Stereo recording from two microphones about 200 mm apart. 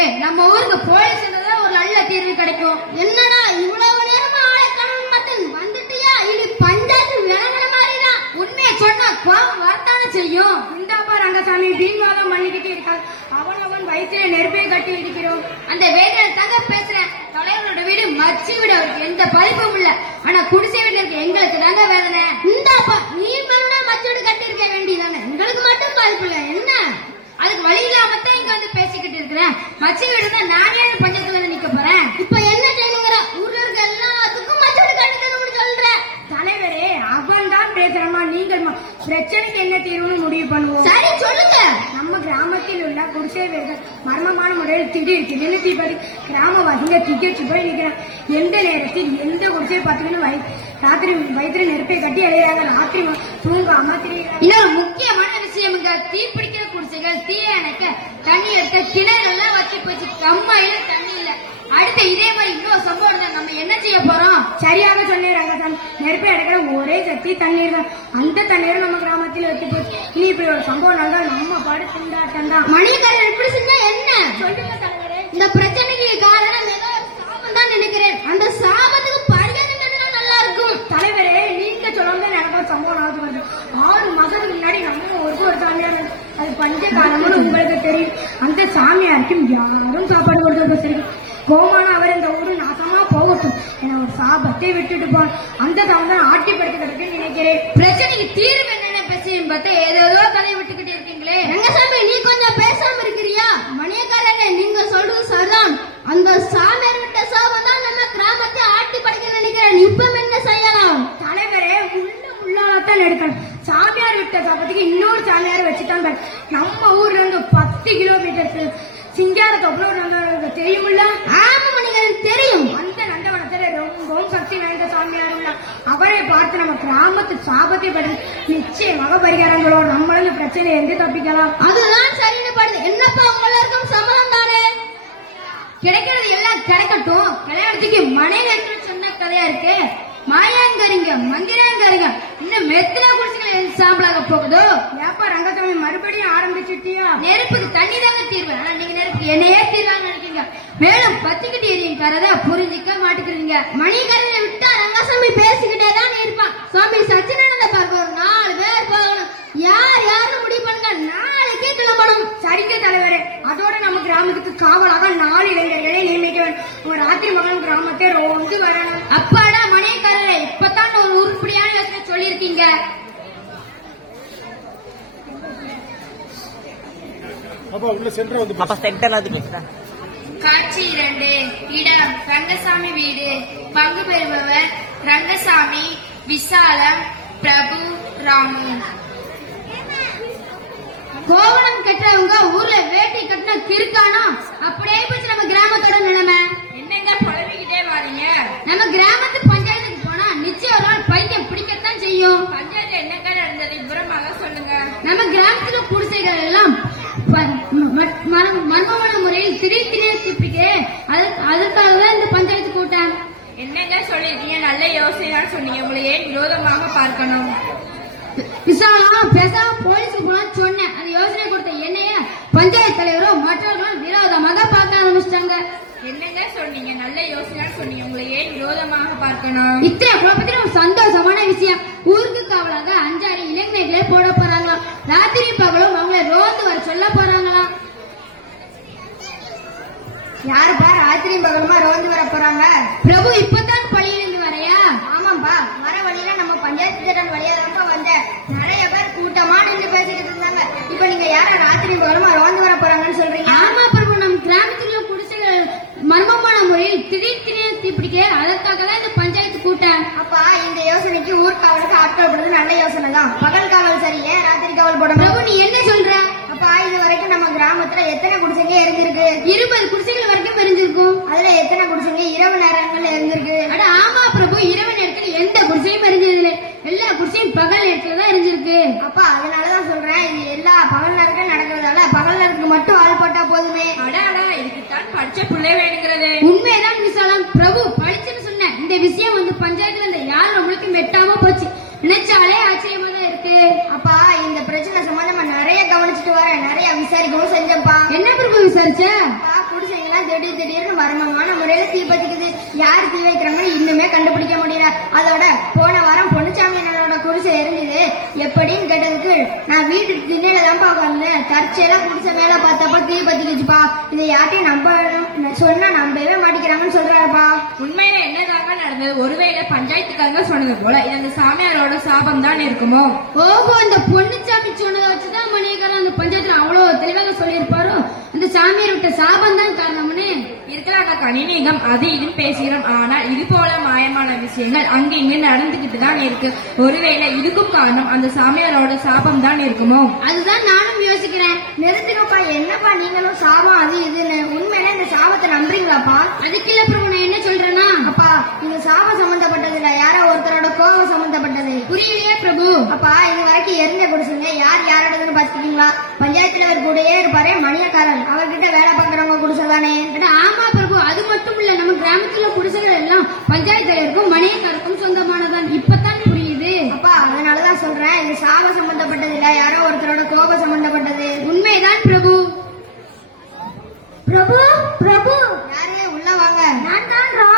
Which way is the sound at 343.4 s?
55° right (ahead or behind).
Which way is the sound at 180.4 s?
55° right (ahead or behind).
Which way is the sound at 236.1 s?
55° right (ahead or behind).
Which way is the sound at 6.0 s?
60° right (ahead or behind).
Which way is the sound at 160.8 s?
55° right (ahead or behind).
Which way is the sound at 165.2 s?
55° right (ahead or behind).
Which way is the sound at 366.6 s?
55° right (ahead or behind).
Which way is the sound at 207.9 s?
55° right (ahead or behind).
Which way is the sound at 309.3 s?
55° right (ahead or behind).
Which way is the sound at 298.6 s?
55° right (ahead or behind).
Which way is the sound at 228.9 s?
55° right (ahead or behind).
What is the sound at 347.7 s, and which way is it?
A woman's voice, 55° right (ahead or behind).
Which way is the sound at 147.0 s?
55° right (ahead or behind).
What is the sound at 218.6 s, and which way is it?
A woman's voice, 55° right (ahead or behind).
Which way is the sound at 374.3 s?
55° right (ahead or behind).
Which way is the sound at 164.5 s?
60° right (ahead or behind).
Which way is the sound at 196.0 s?
60° right (ahead or behind).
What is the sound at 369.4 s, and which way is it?
A woman's voice, 55° right (ahead or behind).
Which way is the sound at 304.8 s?
55° right (ahead or behind).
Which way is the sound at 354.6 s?
55° right (ahead or behind).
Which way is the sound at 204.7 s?
55° right (ahead or behind).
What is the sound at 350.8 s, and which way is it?
A woman's voice, 55° right (ahead or behind).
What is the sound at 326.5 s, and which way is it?
Speech, 55° right (ahead or behind).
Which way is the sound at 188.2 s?
55° right (ahead or behind).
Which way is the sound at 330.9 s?
55° right (ahead or behind).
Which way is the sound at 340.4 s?
55° right (ahead or behind).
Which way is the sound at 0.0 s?
55° right (ahead or behind).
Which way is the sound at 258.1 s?
55° right (ahead or behind).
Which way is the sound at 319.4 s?
55° right (ahead or behind).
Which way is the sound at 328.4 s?
55° right (ahead or behind).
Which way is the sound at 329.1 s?
55° right (ahead or behind).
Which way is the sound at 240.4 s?
55° right (ahead or behind).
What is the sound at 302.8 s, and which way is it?
Child singing, 55° right (ahead or behind).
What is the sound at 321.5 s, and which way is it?
A woman's voice, 55° right (ahead or behind).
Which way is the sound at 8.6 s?
55° right (ahead or behind).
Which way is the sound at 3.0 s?
55° right (ahead or behind).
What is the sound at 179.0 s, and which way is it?
A woman's voice, 15° right (ahead or behind).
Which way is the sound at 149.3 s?
55° right (ahead or behind).